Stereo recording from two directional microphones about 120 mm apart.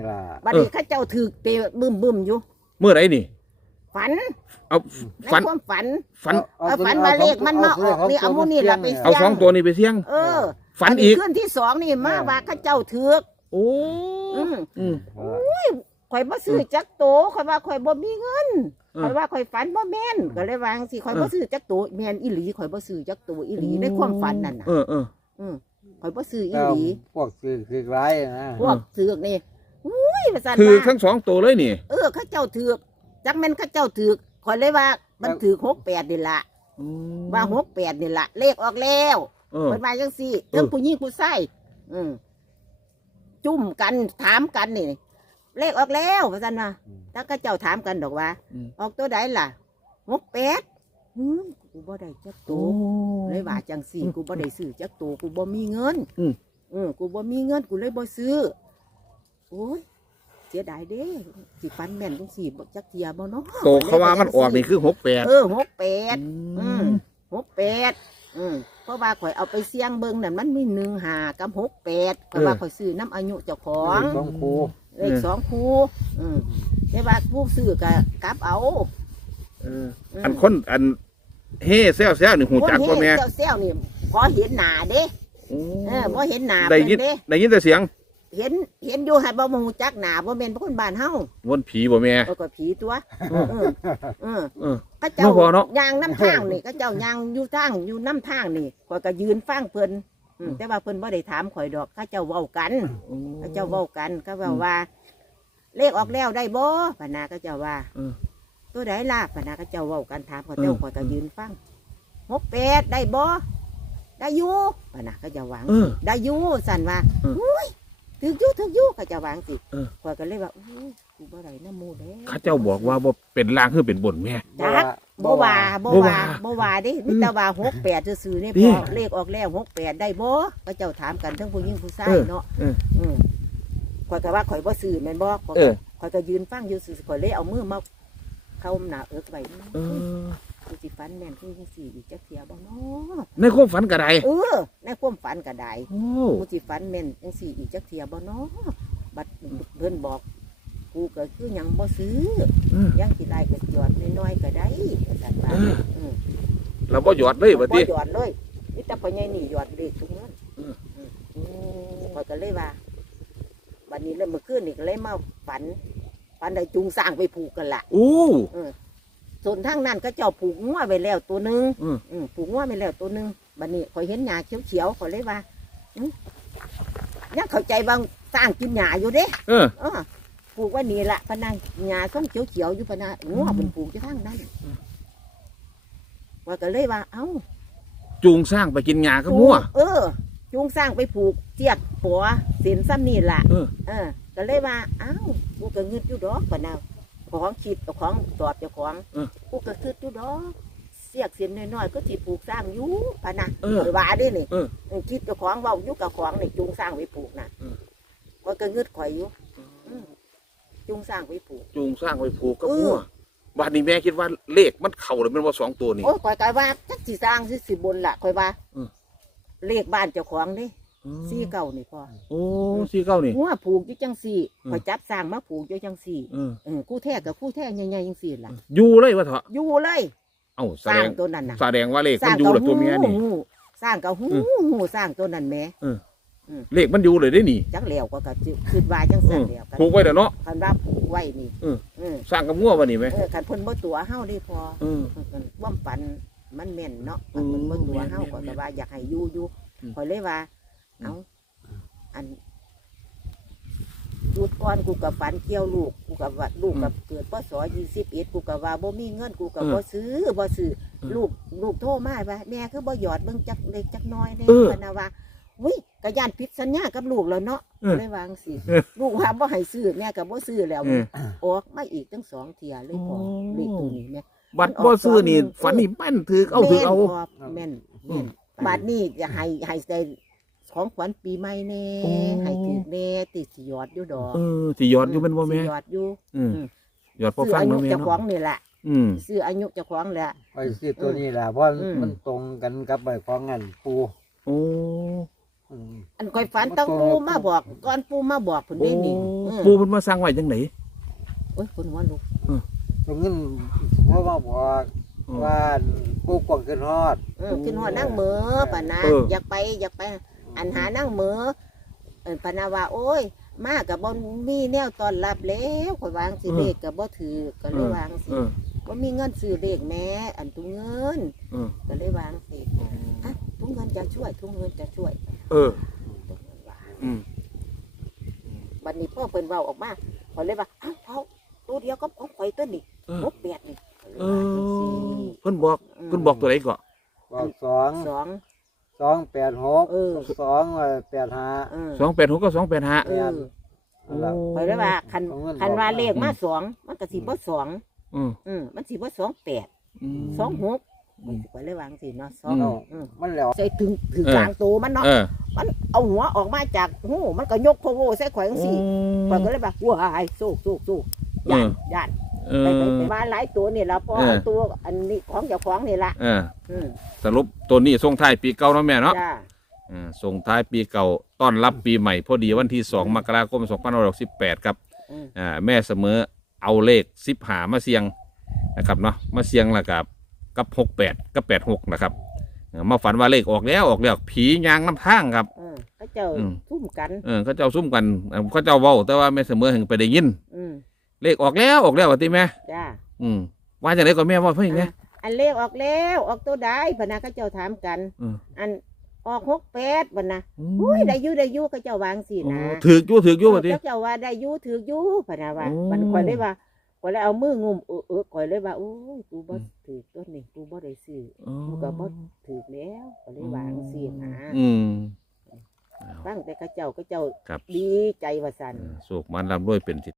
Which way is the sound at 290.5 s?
35° left (ahead or behind).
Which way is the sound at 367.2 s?
5° left (ahead or behind).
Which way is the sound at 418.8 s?
Centre (ahead or behind).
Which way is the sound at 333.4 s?
15° right (ahead or behind).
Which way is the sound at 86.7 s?
10° left (ahead or behind).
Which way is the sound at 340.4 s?
35° left (ahead or behind).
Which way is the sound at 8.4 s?
30° right (ahead or behind).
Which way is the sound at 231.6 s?
10° left (ahead or behind).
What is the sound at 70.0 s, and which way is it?
Speech, 30° right (ahead or behind).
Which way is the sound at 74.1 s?
30° left (ahead or behind).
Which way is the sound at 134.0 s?
20° right (ahead or behind).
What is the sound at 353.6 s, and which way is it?
Speech, 35° right (ahead or behind).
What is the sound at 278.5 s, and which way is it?
Speech, 30° right (ahead or behind).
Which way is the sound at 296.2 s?
30° right (ahead or behind).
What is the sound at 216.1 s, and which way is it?
Speech, 30° right (ahead or behind).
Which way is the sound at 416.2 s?
15° right (ahead or behind).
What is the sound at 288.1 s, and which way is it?
Speech, 25° right (ahead or behind).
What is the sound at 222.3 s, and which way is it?
A man's voice, 10° left (ahead or behind).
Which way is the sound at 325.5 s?
20° left (ahead or behind).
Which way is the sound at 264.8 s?
25° right (ahead or behind).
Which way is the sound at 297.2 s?
30° right (ahead or behind).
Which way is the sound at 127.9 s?
25° right (ahead or behind).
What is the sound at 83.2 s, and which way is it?
Speech, 30° right (ahead or behind).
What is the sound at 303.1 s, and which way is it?
Speech, 25° left (ahead or behind).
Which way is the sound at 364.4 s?
15° right (ahead or behind).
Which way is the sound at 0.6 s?
25° right (ahead or behind).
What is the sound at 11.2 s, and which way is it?
A child's voice, 30° right (ahead or behind).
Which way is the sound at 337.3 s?
30° left (ahead or behind).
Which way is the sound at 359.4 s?
20° right (ahead or behind).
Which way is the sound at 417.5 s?
5° right (ahead or behind).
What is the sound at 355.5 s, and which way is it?
Speech, 25° right (ahead or behind).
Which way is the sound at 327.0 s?
20° left (ahead or behind).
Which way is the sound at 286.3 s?
15° left (ahead or behind).